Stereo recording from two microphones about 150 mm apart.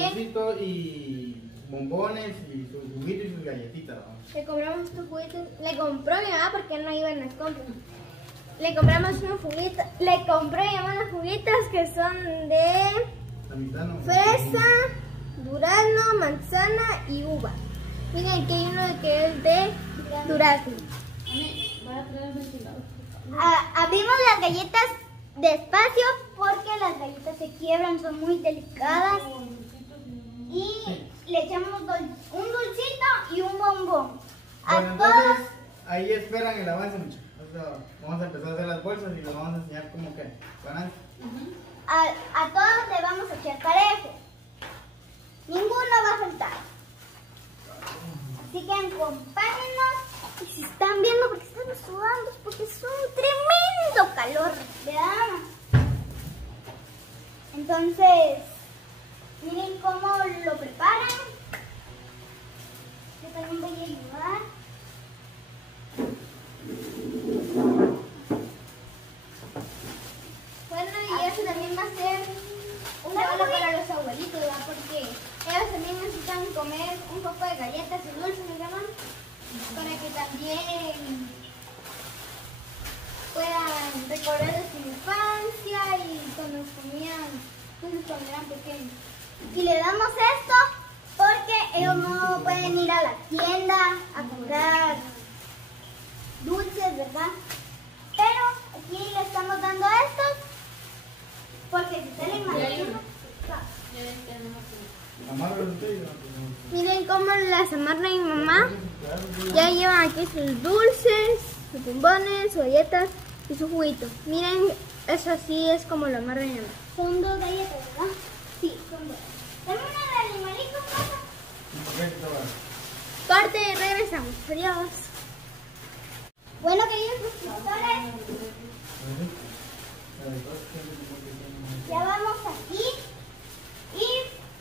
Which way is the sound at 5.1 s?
25° right (ahead or behind).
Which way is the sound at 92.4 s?
15° right (ahead or behind).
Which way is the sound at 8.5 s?
10° right (ahead or behind).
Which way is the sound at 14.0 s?
20° right (ahead or behind).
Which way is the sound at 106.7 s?
20° right (ahead or behind).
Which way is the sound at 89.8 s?
15° right (ahead or behind).